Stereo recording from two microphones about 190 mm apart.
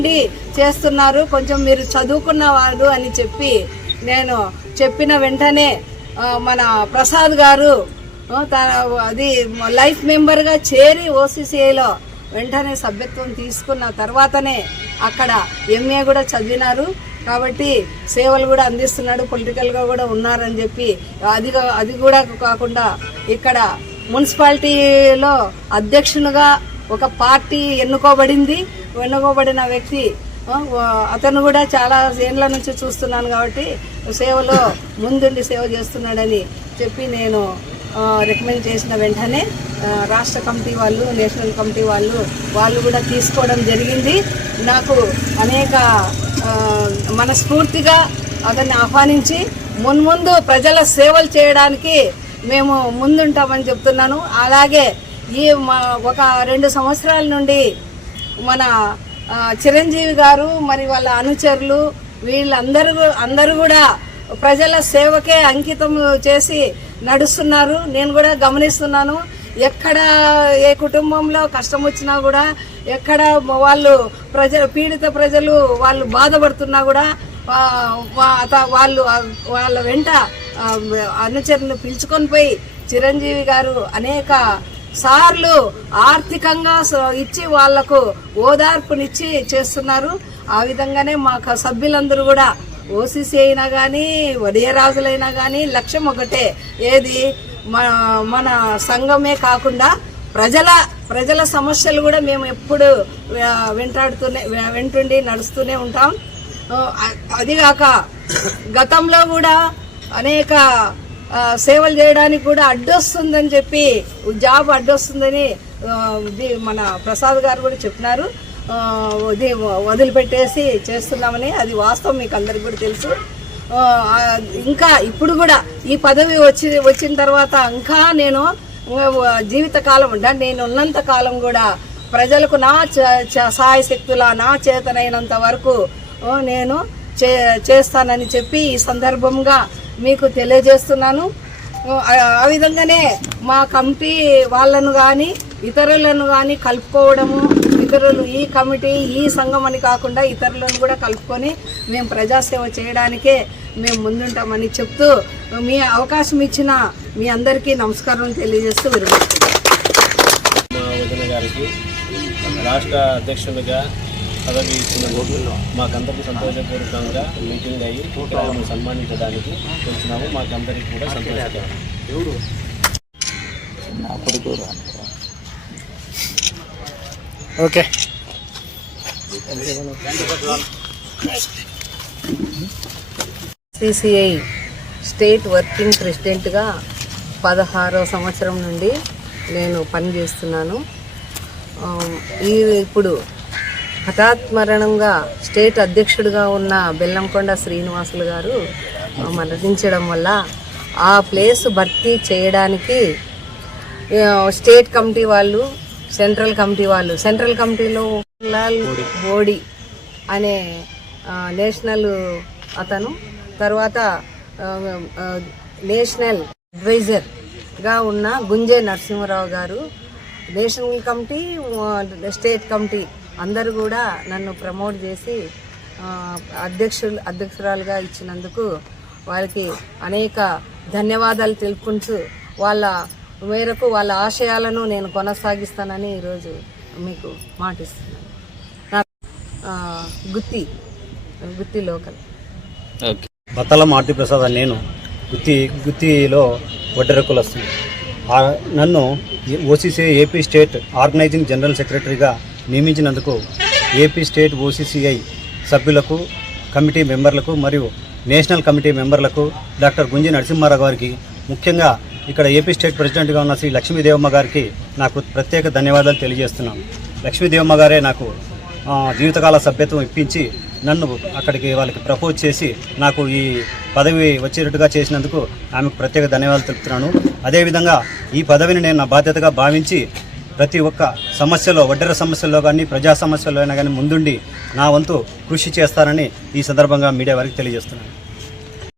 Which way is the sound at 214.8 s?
5° right (ahead or behind).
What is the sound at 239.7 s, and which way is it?
A woman's voice, 20° right (ahead or behind).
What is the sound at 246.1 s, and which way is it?
Speech, 15° right (ahead or behind).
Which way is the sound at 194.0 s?
10° right (ahead or behind).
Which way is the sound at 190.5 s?
15° right (ahead or behind).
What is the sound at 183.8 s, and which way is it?
Speech, 10° right (ahead or behind).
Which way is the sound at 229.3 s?
20° right (ahead or behind).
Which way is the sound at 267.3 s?
15° right (ahead or behind).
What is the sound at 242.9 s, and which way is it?
Speech, 35° right (ahead or behind).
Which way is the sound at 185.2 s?
20° right (ahead or behind).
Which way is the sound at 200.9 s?
15° right (ahead or behind).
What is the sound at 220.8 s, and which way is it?
Speech, 20° right (ahead or behind).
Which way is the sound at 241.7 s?
5° right (ahead or behind).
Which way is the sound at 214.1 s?
10° right (ahead or behind).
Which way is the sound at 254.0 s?
20° right (ahead or behind).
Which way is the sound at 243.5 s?
15° right (ahead or behind).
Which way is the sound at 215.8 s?
25° right (ahead or behind).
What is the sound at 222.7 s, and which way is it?
Speech, 20° right (ahead or behind).